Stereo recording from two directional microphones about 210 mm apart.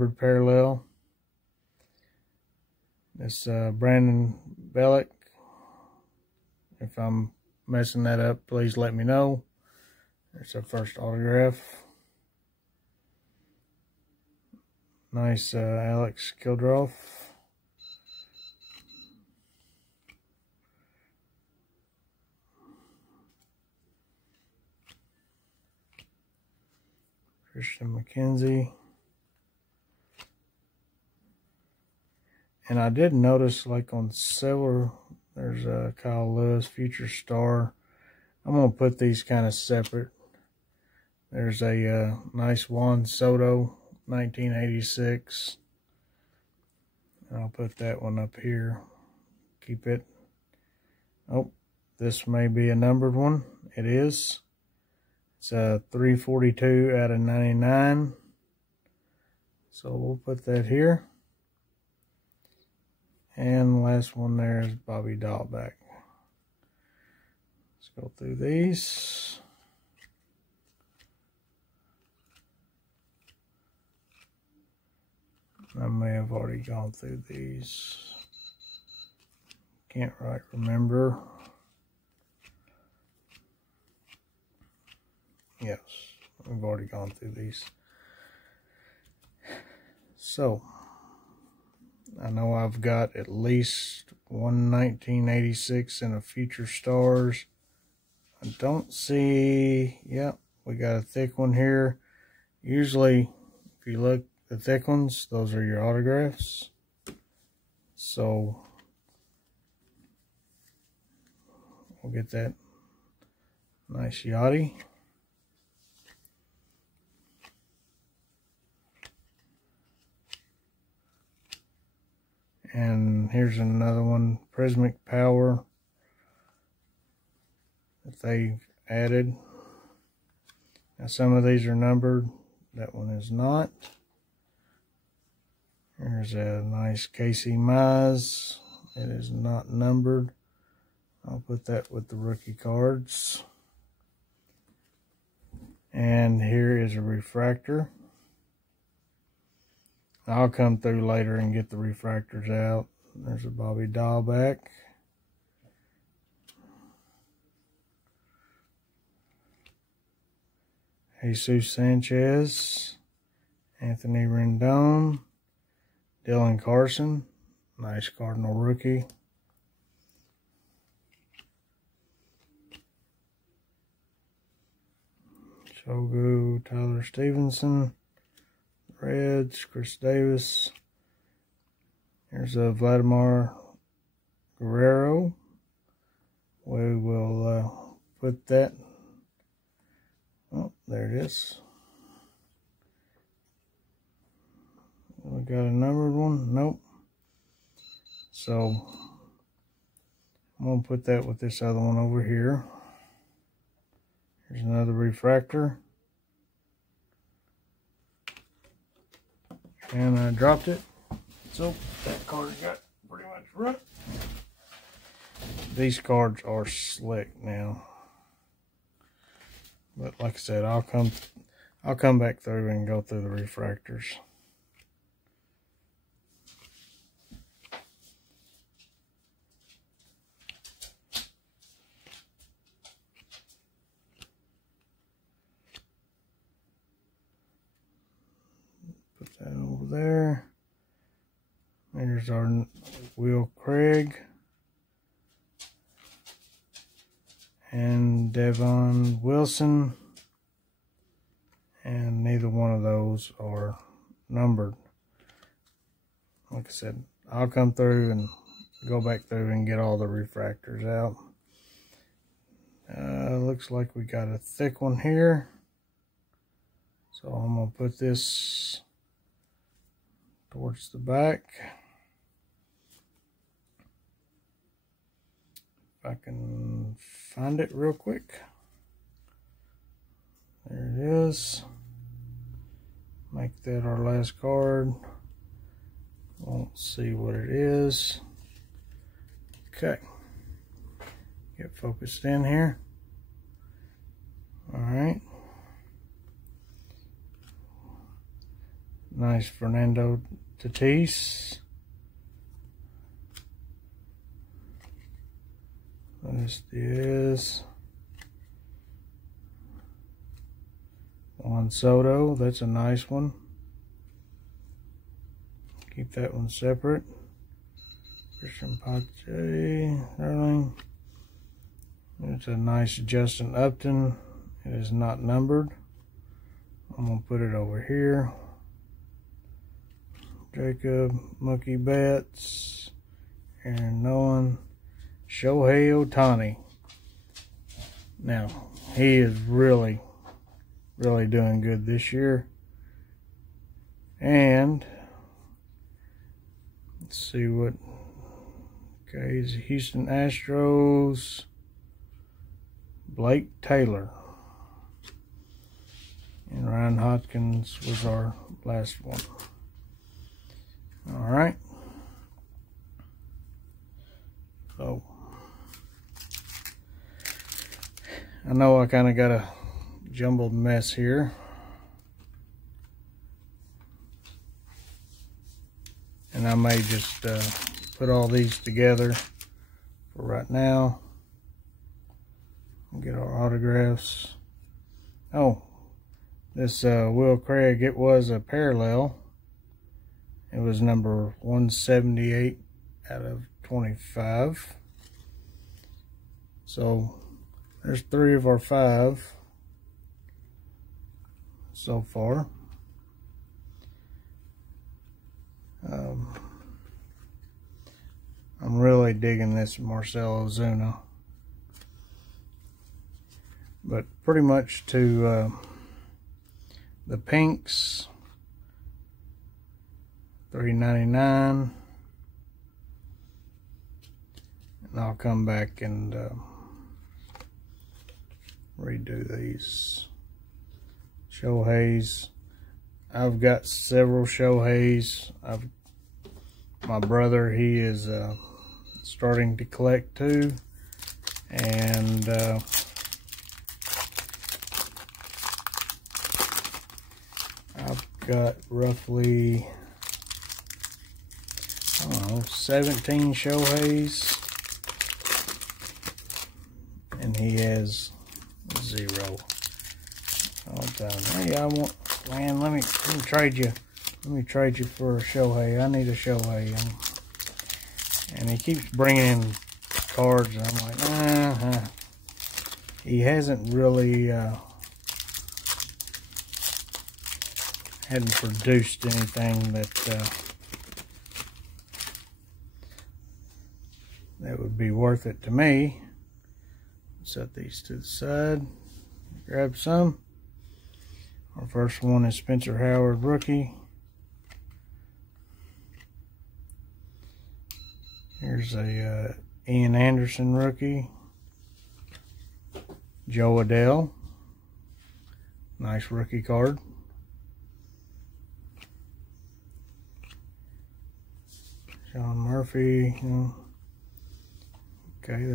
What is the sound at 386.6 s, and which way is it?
Speech, 5° left (ahead or behind).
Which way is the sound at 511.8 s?
Centre (ahead or behind).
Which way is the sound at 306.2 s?
5° left (ahead or behind).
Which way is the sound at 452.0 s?
10° left (ahead or behind).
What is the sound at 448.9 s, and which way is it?
Speech, 40° left (ahead or behind).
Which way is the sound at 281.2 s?
Centre (ahead or behind).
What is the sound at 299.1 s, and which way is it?
Speech, 5° left (ahead or behind).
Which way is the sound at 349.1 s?
Centre (ahead or behind).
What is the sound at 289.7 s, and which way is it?
Speech, centre (ahead or behind).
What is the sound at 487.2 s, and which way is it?
Speech, 5° right (ahead or behind).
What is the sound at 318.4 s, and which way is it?
Speech, 10° left (ahead or behind).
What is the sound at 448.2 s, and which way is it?
Speech, 25° left (ahead or behind).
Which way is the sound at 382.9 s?
10° left (ahead or behind).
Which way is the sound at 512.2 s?
15° left (ahead or behind).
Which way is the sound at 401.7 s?
15° right (ahead or behind).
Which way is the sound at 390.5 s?
10° left (ahead or behind).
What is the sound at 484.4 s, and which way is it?
Speech, 10° right (ahead or behind).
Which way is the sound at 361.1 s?
10° left (ahead or behind).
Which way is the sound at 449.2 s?
15° left (ahead or behind).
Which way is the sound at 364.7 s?
10° left (ahead or behind).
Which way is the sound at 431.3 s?
15° right (ahead or behind).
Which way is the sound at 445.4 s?
10° left (ahead or behind).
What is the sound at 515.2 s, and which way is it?
Speech, 5° left (ahead or behind).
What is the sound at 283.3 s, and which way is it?
Speech, 5° right (ahead or behind).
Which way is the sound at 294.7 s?
5° left (ahead or behind).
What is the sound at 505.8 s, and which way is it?
Speech, 5° left (ahead or behind).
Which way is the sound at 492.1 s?
Centre (ahead or behind).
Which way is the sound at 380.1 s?
10° left (ahead or behind).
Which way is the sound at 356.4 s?
Centre (ahead or behind).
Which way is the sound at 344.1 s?
10° left (ahead or behind).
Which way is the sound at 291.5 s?
5° left (ahead or behind).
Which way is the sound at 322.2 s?
5° left (ahead or behind).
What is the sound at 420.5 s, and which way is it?
Speech, centre (ahead or behind).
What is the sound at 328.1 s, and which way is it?
Speech, 10° left (ahead or behind).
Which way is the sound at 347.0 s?
5° left (ahead or behind).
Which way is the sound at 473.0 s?
10° left (ahead or behind).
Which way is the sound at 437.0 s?
5° right (ahead or behind).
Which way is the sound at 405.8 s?
15° right (ahead or behind).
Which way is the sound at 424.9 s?
Centre (ahead or behind).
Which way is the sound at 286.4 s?
Centre (ahead or behind).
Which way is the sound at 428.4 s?
15° right (ahead or behind).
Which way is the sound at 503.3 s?
5° left (ahead or behind).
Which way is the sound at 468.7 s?
5° left (ahead or behind).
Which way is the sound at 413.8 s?
10° right (ahead or behind).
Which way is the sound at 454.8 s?
15° left (ahead or behind).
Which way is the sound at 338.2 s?
5° left (ahead or behind).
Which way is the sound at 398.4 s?
25° left (ahead or behind).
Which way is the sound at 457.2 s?
15° left (ahead or behind).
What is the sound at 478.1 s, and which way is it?
Speech, 5° left (ahead or behind).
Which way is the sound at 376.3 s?
Centre (ahead or behind).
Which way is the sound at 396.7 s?
25° left (ahead or behind).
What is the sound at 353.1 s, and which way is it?
A man's voice, 5° left (ahead or behind).